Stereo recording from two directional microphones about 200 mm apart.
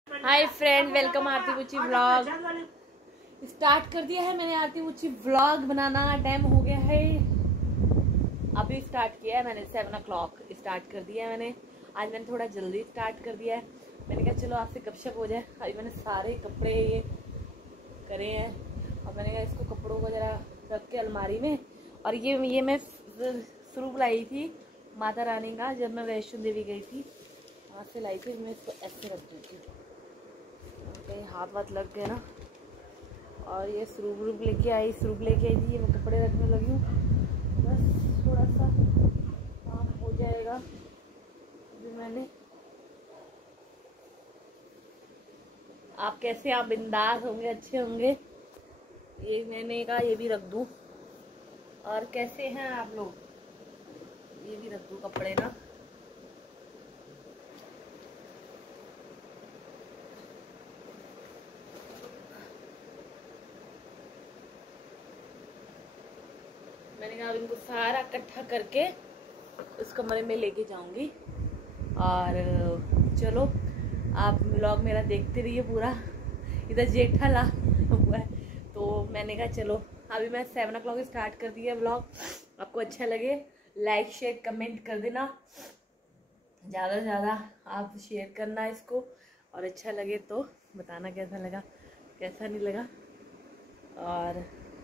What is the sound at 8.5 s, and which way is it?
A woman's voice, 10° right (ahead or behind).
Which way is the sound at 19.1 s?
15° right (ahead or behind).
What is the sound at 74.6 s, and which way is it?
A woman's voice, centre (ahead or behind).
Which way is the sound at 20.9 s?
15° right (ahead or behind).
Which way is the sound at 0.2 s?
Centre (ahead or behind).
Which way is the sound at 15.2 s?
10° right (ahead or behind).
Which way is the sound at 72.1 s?
Centre (ahead or behind).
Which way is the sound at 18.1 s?
30° right (ahead or behind).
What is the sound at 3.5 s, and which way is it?
A woman's voice, 20° right (ahead or behind).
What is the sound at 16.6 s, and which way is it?
A woman's voice, 30° right (ahead or behind).